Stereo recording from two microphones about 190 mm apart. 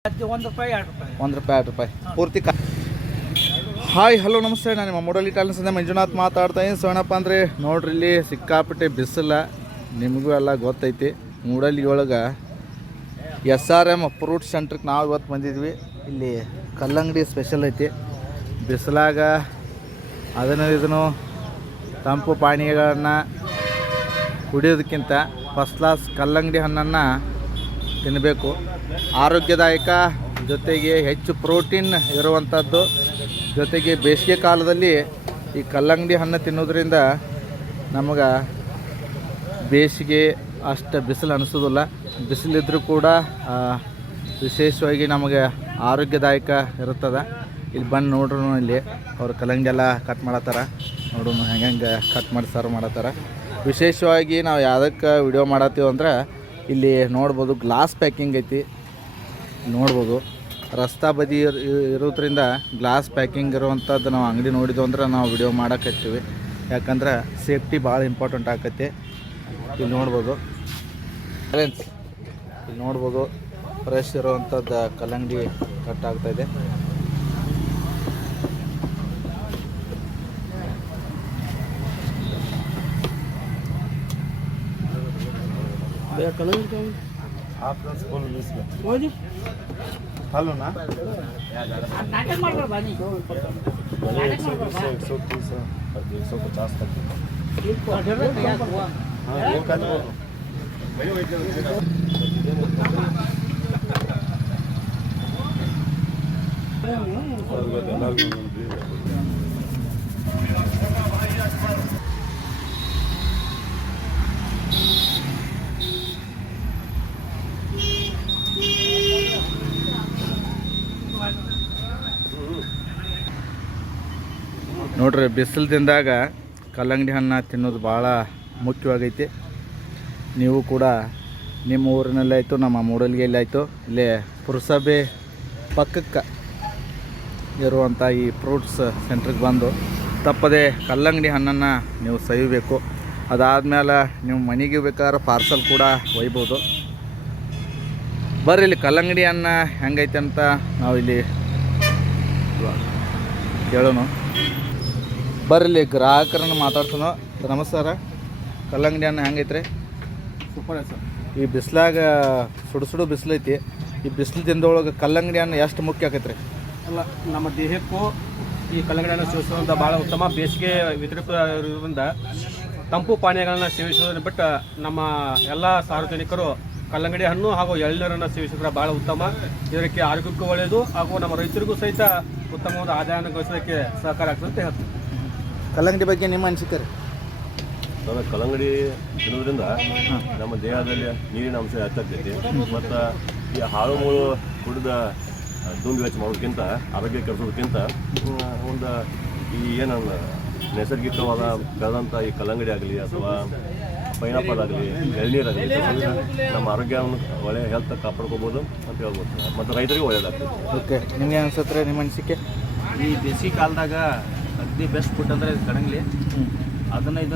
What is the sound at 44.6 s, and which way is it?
Speech, 5° right (ahead or behind).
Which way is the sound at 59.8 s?
5° right (ahead or behind).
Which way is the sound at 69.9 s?
Centre (ahead or behind).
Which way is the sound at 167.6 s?
10° left (ahead or behind).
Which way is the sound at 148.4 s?
5° right (ahead or behind).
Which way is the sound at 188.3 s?
15° left (ahead or behind).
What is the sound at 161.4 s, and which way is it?
Speech, 10° left (ahead or behind).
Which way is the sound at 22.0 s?
10° right (ahead or behind).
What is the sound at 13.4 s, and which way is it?
A man's voice, 5° right (ahead or behind).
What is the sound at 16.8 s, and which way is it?
Speech, 5° right (ahead or behind).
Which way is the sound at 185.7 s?
20° left (ahead or behind).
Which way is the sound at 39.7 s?
10° right (ahead or behind).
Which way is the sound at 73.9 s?
Centre (ahead or behind).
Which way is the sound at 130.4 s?
10° right (ahead or behind).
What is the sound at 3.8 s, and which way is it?
A man's voice, 5° right (ahead or behind).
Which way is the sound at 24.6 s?
5° right (ahead or behind).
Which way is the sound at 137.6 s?
15° right (ahead or behind).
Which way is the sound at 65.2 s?
Centre (ahead or behind).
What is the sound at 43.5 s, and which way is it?
Vehicle, 10° right (ahead or behind).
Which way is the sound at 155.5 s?
5° left (ahead or behind).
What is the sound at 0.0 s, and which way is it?
A man's voice, centre (ahead or behind).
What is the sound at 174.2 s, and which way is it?
Speech, 5° left (ahead or behind).